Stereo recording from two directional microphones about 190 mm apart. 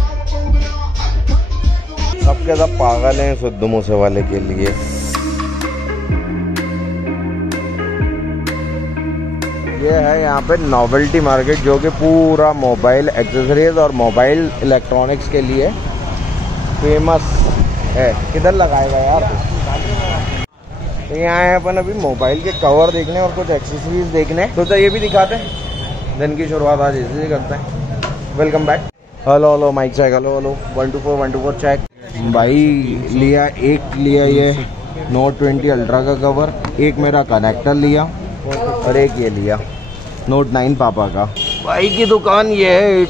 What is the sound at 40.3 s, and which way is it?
Speech, 25° left (ahead or behind).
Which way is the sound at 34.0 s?
30° left (ahead or behind).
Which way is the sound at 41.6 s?
Centre (ahead or behind).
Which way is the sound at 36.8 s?
35° left (ahead or behind).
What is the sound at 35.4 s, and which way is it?
Speech, 20° left (ahead or behind).